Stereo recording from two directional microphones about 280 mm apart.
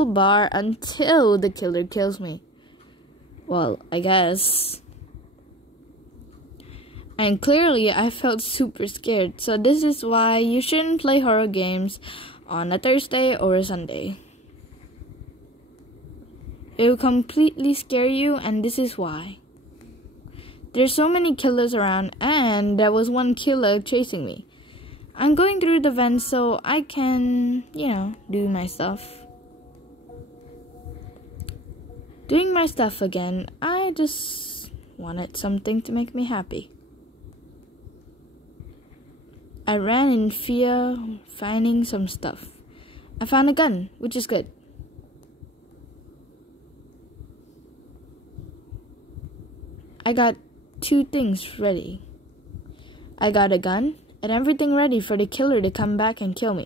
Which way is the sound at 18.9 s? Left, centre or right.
Centre.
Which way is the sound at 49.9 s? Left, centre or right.
Centre.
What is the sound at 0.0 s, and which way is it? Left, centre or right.
Speech, centre.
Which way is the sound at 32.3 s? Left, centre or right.
Left.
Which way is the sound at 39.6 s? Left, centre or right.
Centre.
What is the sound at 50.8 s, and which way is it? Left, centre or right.
A woman's voice, centre.